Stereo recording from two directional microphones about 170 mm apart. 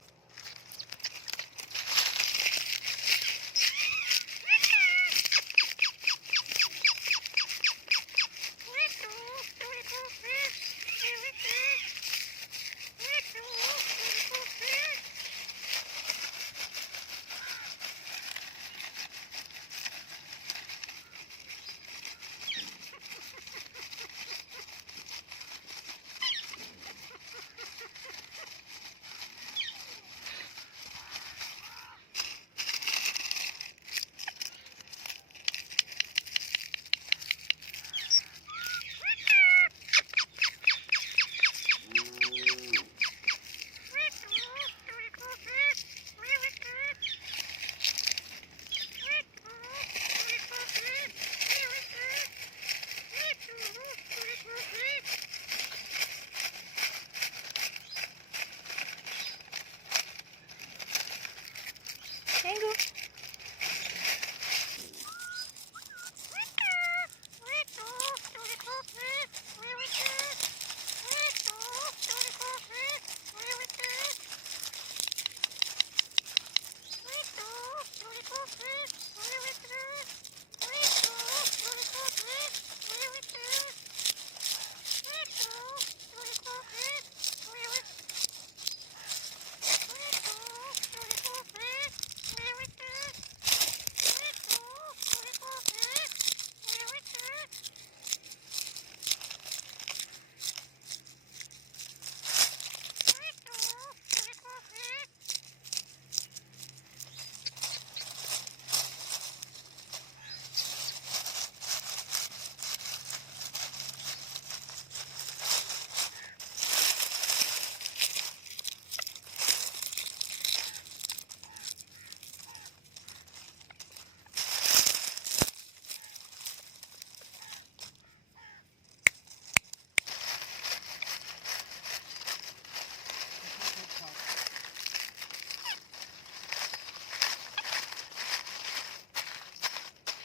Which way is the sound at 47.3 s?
70° left (ahead or behind).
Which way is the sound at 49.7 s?
50° left (ahead or behind).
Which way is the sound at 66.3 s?
20° left (ahead or behind).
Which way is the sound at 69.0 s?
20° left (ahead or behind).